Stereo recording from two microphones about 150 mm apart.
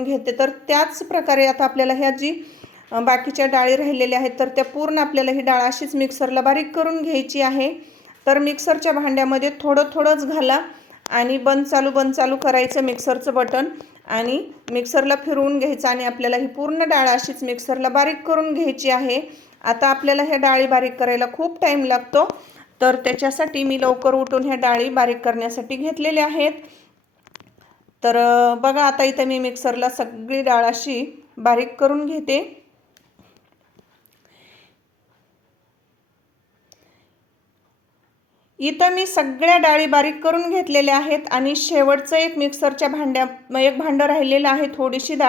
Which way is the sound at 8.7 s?
20° right (ahead or behind).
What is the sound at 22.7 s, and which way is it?
A woman's voice, 10° right (ahead or behind).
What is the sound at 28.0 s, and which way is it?
A woman's voice, 15° right (ahead or behind).